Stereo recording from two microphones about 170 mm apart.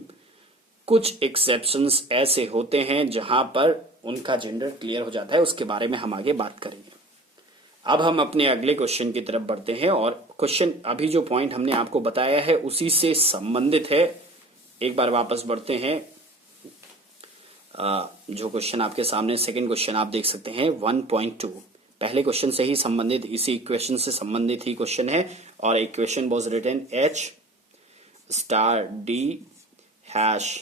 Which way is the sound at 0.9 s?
35° right (ahead or behind).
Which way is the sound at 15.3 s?
35° right (ahead or behind).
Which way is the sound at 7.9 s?
30° right (ahead or behind).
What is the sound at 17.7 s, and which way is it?
Speech, 35° right (ahead or behind).